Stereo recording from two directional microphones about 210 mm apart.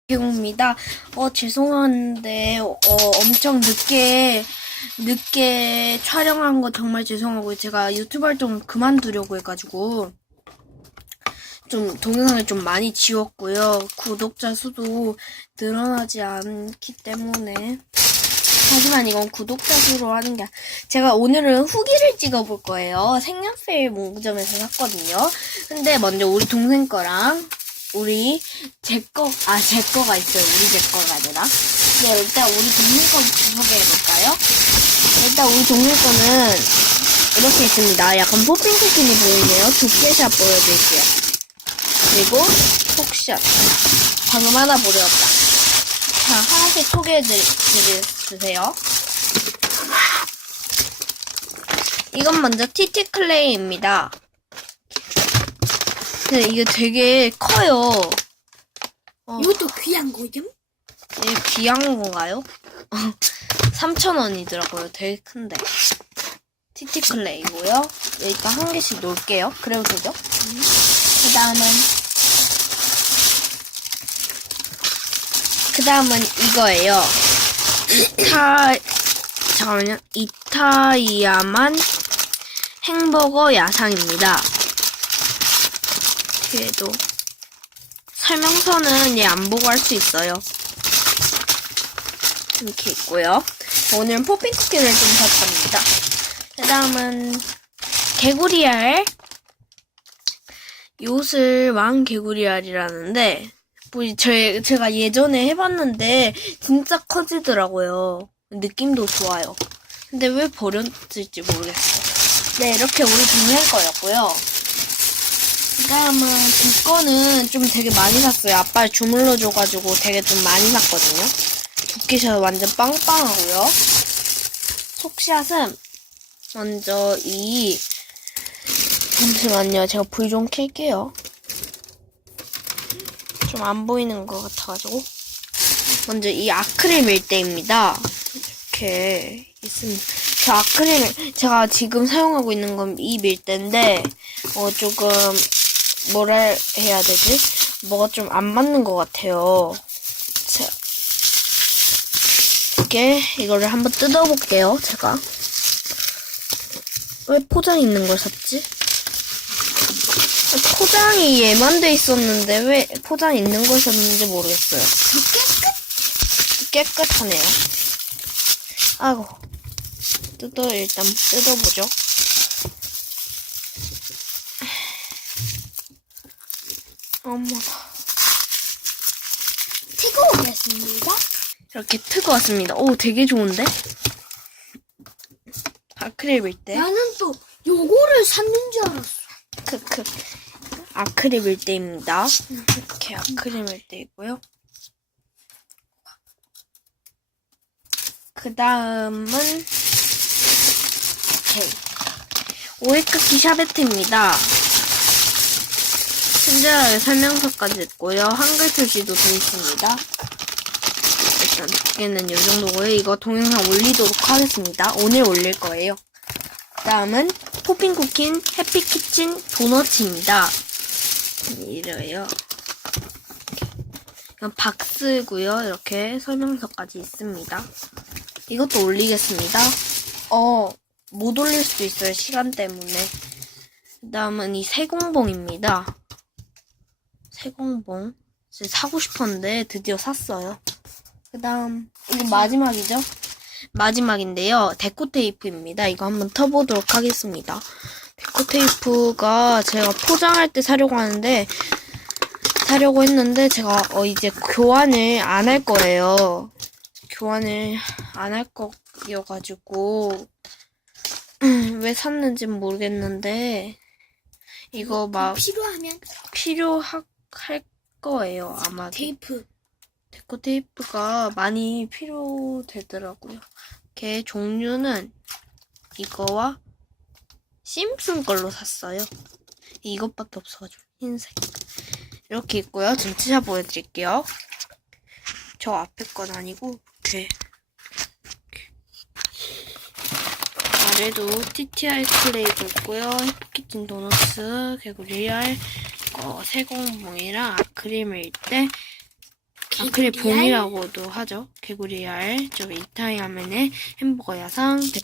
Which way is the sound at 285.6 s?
Centre (ahead or behind).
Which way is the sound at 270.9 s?
Centre (ahead or behind).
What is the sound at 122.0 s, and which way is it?
Speech, centre (ahead or behind).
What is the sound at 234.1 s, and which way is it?
Speech, 5° left (ahead or behind).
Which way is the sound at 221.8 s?
5° left (ahead or behind).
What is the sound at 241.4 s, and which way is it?
Speech, 15° left (ahead or behind).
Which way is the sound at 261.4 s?
5° left (ahead or behind).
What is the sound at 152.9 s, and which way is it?
Speech, centre (ahead or behind).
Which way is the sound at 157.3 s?
20° left (ahead or behind).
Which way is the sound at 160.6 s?
5° left (ahead or behind).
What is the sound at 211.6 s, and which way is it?
Speech, 5° left (ahead or behind).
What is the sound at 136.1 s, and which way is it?
Speech, centre (ahead or behind).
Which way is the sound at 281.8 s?
Centre (ahead or behind).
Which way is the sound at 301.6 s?
10° left (ahead or behind).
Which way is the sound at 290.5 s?
5° left (ahead or behind).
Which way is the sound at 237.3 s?
Centre (ahead or behind).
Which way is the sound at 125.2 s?
10° left (ahead or behind).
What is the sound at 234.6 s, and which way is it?
Speech, 5° left (ahead or behind).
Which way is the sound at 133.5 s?
Centre (ahead or behind).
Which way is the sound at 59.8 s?
40° left (ahead or behind).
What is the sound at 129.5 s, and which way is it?
Speech, centre (ahead or behind).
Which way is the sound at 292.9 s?
Centre (ahead or behind).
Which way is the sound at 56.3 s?
5° right (ahead or behind).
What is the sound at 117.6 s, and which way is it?
Speech, 15° left (ahead or behind).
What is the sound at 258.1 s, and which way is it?
Speech, 5° left (ahead or behind).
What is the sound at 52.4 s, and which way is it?
Speech, centre (ahead or behind).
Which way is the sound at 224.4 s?
5° left (ahead or behind).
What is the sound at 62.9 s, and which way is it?
Beatboxing, centre (ahead or behind).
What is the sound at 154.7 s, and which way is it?
Speech, 25° left (ahead or behind).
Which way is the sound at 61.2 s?
Centre (ahead or behind).